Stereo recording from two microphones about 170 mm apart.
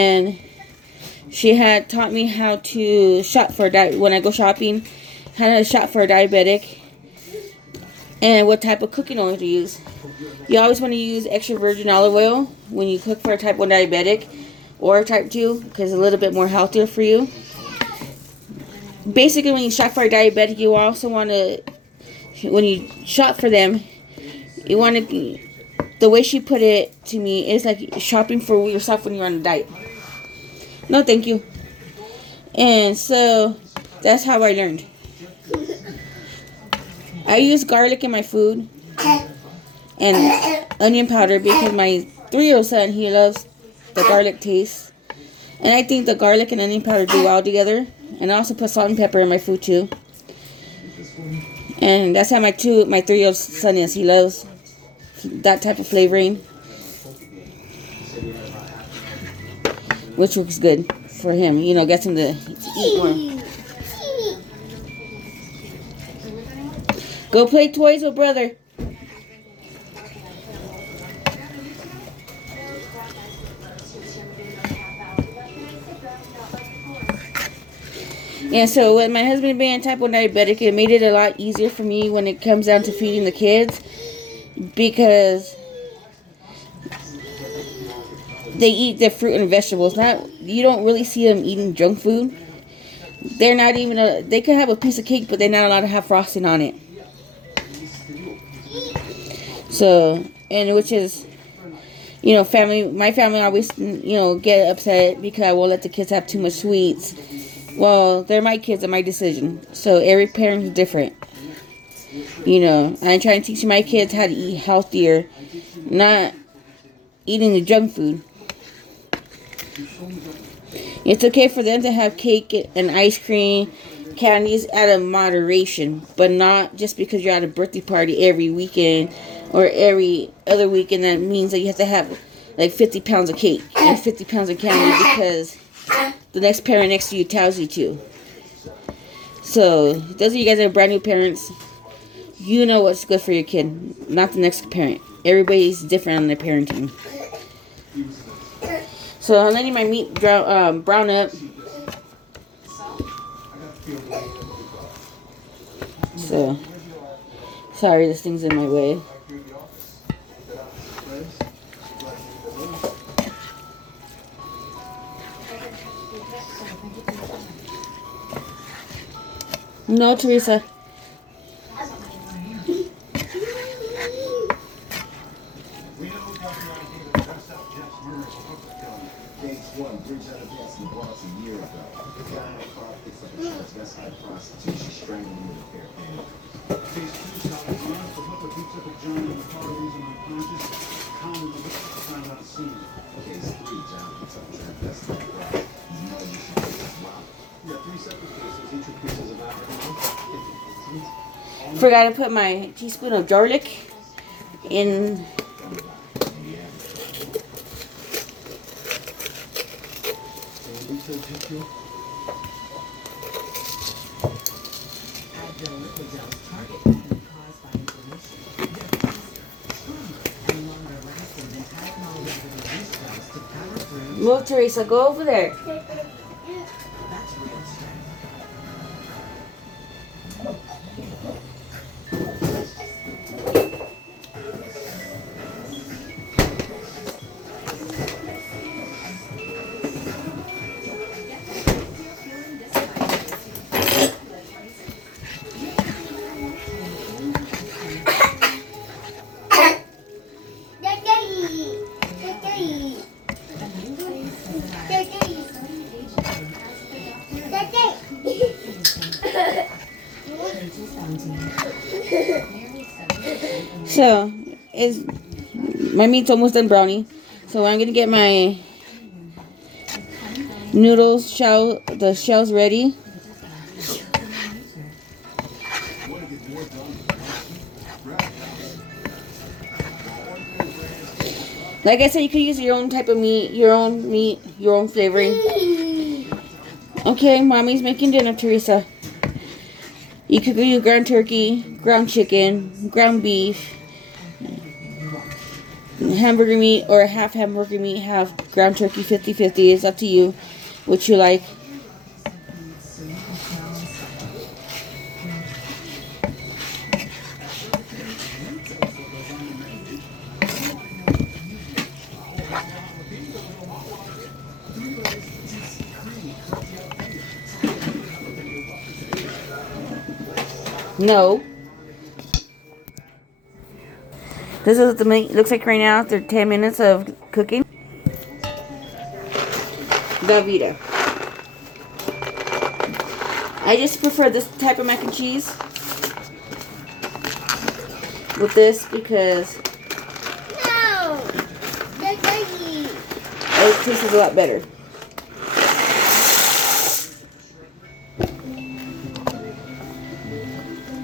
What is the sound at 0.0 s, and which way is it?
Speech, 35° right (ahead or behind).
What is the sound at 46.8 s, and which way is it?
Speech, 35° right (ahead or behind).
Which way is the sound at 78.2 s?
35° right (ahead or behind).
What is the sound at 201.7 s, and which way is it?
A woman's voice, 30° right (ahead or behind).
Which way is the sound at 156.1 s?
35° right (ahead or behind).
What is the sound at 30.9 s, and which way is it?
A woman's voice, 40° right (ahead or behind).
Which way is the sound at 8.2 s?
35° right (ahead or behind).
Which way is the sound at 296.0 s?
30° right (ahead or behind).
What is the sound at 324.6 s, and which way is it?
Speech, 20° left (ahead or behind).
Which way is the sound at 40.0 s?
30° right (ahead or behind).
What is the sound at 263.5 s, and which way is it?
Music, 30° right (ahead or behind).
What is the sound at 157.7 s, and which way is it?
Speech, 35° right (ahead or behind).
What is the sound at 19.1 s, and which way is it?
Speech, 35° right (ahead or behind).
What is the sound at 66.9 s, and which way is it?
Speech, 35° right (ahead or behind).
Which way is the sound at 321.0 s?
30° right (ahead or behind).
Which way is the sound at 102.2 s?
35° right (ahead or behind).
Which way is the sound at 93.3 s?
35° right (ahead or behind).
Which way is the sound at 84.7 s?
30° right (ahead or behind).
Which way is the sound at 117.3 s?
30° right (ahead or behind).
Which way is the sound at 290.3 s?
30° right (ahead or behind).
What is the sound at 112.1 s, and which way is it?
A woman's voice, 35° right (ahead or behind).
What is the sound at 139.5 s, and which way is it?
A woman's voice, 35° right (ahead or behind).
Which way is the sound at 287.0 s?
30° right (ahead or behind).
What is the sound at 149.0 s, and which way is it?
Speech, 30° right (ahead or behind).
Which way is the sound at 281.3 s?
30° right (ahead or behind).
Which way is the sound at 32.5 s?
30° right (ahead or behind).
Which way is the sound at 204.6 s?
35° right (ahead or behind).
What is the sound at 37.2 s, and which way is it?
A woman's voice, 35° right (ahead or behind).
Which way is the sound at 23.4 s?
35° right (ahead or behind).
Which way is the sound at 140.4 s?
35° right (ahead or behind).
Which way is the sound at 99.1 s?
35° right (ahead or behind).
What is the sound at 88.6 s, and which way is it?
Speech, 30° right (ahead or behind).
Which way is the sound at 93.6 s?
35° right (ahead or behind).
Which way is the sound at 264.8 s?
30° right (ahead or behind).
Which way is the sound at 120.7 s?
35° right (ahead or behind).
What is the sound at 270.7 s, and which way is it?
Speech, 30° right (ahead or behind).